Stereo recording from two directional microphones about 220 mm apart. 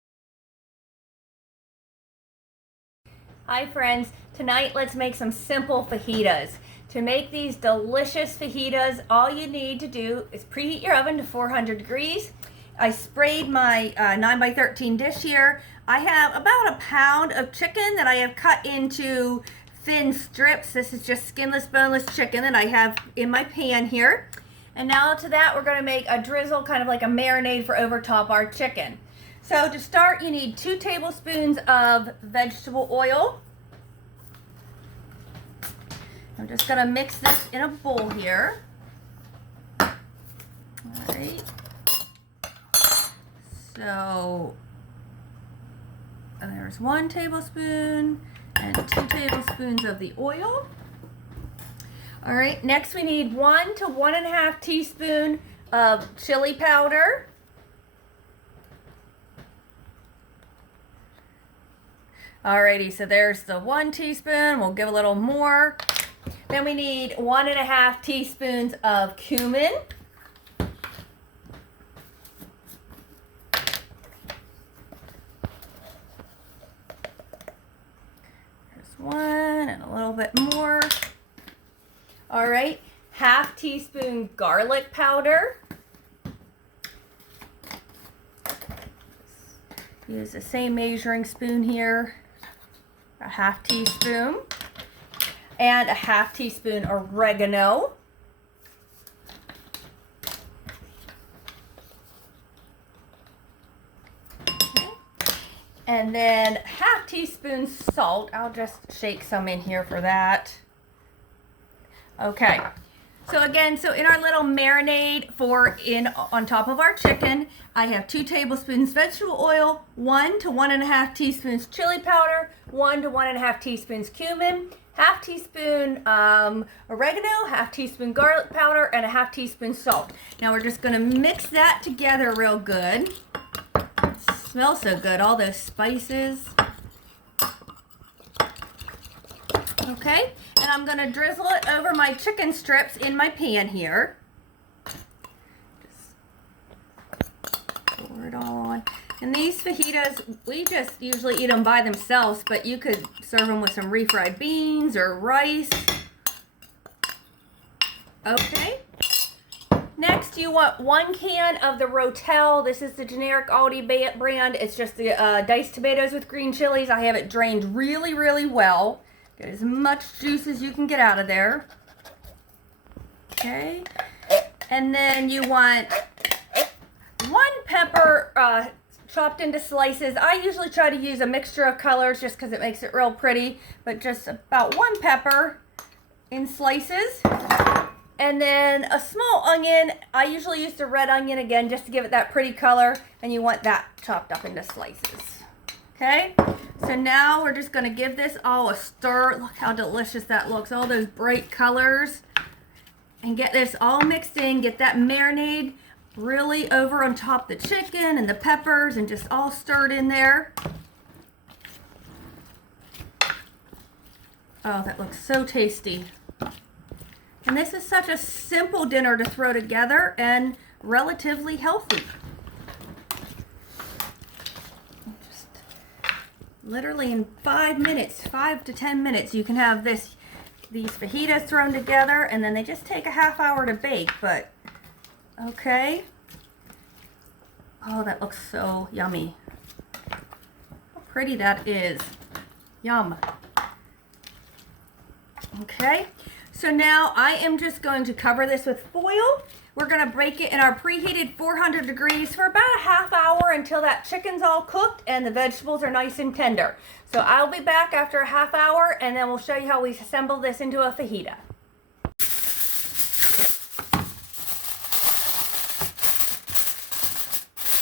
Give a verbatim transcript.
Hi friends, tonight let's make some simple fajitas. To make these delicious fajitas, all you need to do is preheat your oven to four hundred degrees. I sprayed my uh, nine by thirteen dish here. I have about a pound of chicken that I have cut into thin strips. This is just skinless, boneless chicken that I have in my pan here. And now to that, we're gonna make a drizzle, kind of like a marinade for over top our chicken. So to start, you need two tablespoons of vegetable oil. I'm just gonna mix this in a bowl here. All right. So and there's one tablespoon and two tablespoons of the oil. All right, next we need one to one and a half teaspoon of chili powder. Alrighty, so there's the one teaspoon. We'll give a little more. Then we need one and a half teaspoons of cumin. There's one and a little bit more. All right, half teaspoon garlic powder. Use the same measuring spoon here. A half teaspoon. And a half teaspoon oregano. Okay. And then half teaspoon salt. I'll just shake some in here for that. Okay. So again, so in our little marinade for in on top of our chicken, I have two tablespoons vegetable oil, one to one and a half teaspoons chili powder, one to one and a half teaspoons cumin, half teaspoon um, oregano, half teaspoon garlic powder, and a half teaspoon salt. Now we're just gonna mix that together real good. It smells so good, all those spices. Okay, and I'm gonna drizzle it over my chicken strips in my pan here. Just pour it on. And these fajitas, we just usually eat them by themselves, but you could serve them with some refried beans or rice. Okay. Next, you want one can of the Rotel. This is the generic Aldi brand. It's just the uh, diced tomatoes with green chilies. I have it drained really, really well. Get as much juice as you can get out of there. Okay. And then you want one pepper uh, chopped into slices. I usually try to use a mixture of colors just because it makes it real pretty, but just about one pepper in slices. And then a small onion. I usually use the red onion again just to give it that pretty color, and you want that chopped up into slices. Okay, so now we're just going to give this all a stir. Look how delicious that looks, all those bright colors. And get this all mixed in, get that marinade really over on top of the chicken and the peppers and just all stirred in there. Oh, that looks so tasty. And this is such a simple dinner to throw together and relatively healthy. Literally in five minutes, five to ten minutes, you can have this, these fajitas thrown together, and then they just take a half hour to bake, but okay. Oh, that looks so yummy. How pretty that is. Yum. Okay, so now I am just going to cover this with foil. We're going to bake it in our preheated four hundred degrees for about a half hour until that chicken's all cooked and the vegetables are nice and tender. So I'll be back after a half hour and then we'll show you how we assemble this into a fajita.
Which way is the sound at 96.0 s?
30° left (ahead or behind).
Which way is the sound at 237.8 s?
55° left (ahead or behind).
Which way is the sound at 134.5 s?
90° left.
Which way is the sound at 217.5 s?
90° left.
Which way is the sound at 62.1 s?
75° left (ahead or behind).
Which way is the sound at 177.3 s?
70° left (ahead or behind).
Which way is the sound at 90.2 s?
55° left (ahead or behind).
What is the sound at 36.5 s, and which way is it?
A woman's voice, 50° left (ahead or behind).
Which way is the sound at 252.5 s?
45° left (ahead or behind).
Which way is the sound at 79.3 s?
70° left (ahead or behind).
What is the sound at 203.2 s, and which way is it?
A woman's voice, 90° left.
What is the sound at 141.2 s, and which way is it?
Speech, 75° left (ahead or behind).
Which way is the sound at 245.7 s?
70° left (ahead or behind).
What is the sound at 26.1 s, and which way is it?
A woman's voice, 35° left (ahead or behind).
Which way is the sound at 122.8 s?
35° left (ahead or behind).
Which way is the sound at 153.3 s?
75° left (ahead or behind).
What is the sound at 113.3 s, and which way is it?
A woman's voice, 80° left.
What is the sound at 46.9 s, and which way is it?
Speech, 90° left.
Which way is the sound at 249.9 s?
85° left.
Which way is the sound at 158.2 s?
90° left.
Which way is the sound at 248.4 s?
75° left (ahead or behind).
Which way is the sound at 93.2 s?
60° left (ahead or behind).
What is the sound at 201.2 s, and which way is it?
A woman's voice, 90° left.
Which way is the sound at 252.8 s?
35° left (ahead or behind).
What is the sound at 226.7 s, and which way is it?
A woman's voice, 80° left.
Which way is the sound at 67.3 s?
30° left (ahead or behind).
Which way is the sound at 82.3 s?
30° left (ahead or behind).